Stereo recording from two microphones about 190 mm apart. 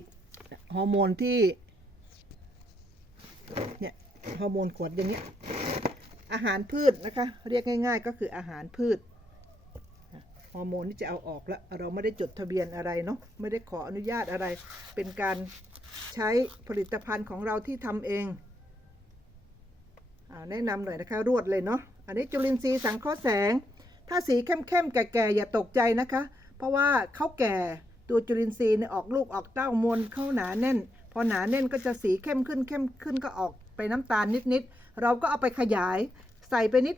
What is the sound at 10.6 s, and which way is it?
Speech, 50° right (ahead or behind).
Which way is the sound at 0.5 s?
65° right (ahead or behind).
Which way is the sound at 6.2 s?
65° right (ahead or behind).